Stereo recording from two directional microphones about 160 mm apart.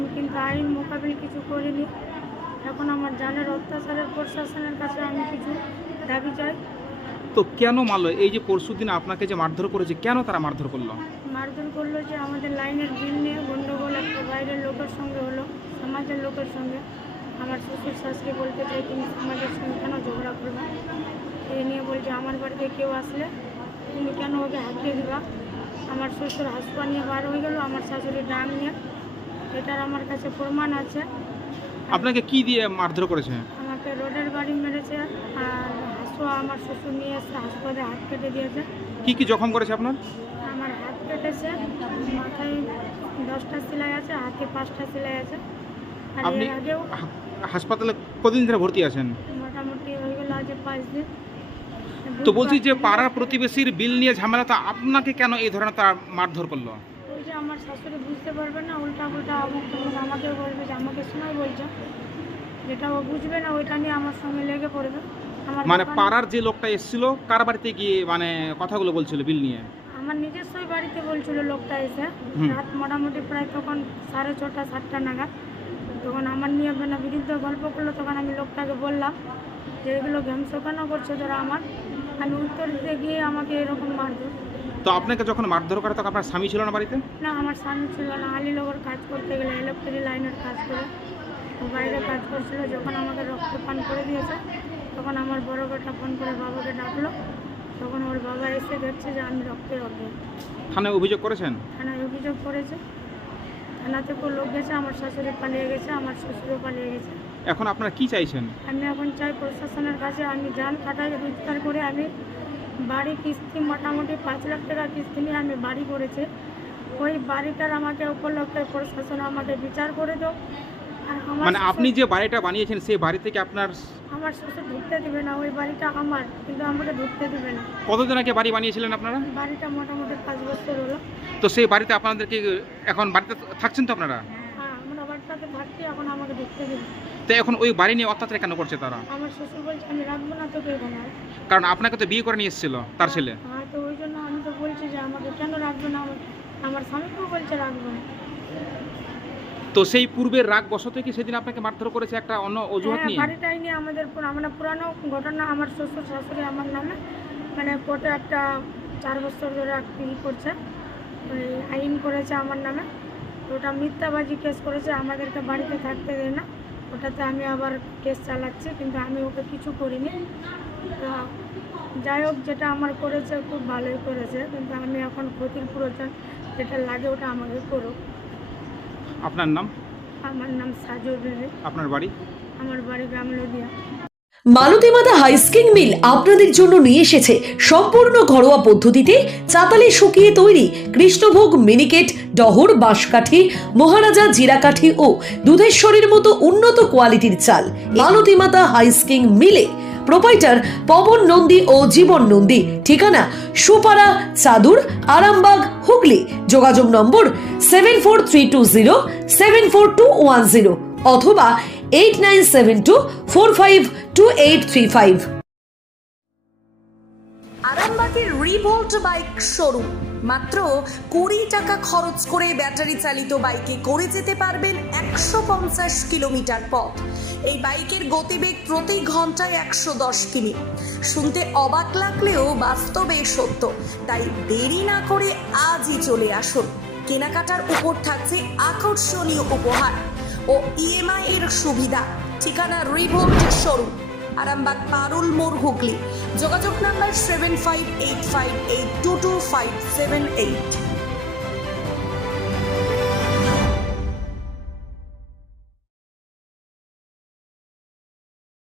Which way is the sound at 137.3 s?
5° left (ahead or behind).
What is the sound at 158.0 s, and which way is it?
Speech, 10° left (ahead or behind).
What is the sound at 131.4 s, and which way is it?
A man's voice, 5° left (ahead or behind).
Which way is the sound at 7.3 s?
15° left (ahead or behind).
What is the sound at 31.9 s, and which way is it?
A man's voice, 5° left (ahead or behind).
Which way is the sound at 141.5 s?
5° left (ahead or behind).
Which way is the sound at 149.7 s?
5° left (ahead or behind).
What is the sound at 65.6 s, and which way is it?
A man's voice, 5° left (ahead or behind).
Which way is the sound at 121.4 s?
Centre (ahead or behind).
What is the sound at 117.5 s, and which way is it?
A man's voice, centre (ahead or behind).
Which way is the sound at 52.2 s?
5° left (ahead or behind).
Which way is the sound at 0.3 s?
15° left (ahead or behind).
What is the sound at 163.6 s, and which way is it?
A man's voice, 5° left (ahead or behind).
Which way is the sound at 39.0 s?
Centre (ahead or behind).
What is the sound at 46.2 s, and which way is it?
A man's voice, 5° left (ahead or behind).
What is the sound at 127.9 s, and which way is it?
A man's voice, centre (ahead or behind).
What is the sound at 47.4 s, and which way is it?
A man's voice, 5° left (ahead or behind).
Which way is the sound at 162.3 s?
10° left (ahead or behind).